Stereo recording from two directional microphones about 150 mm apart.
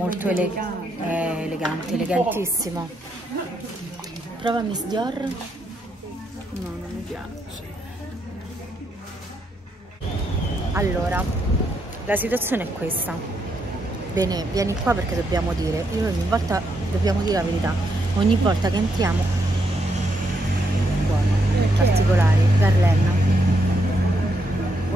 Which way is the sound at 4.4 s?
30° right (ahead or behind).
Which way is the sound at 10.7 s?
15° right (ahead or behind).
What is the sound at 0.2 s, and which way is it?
Speech, 5° right (ahead or behind).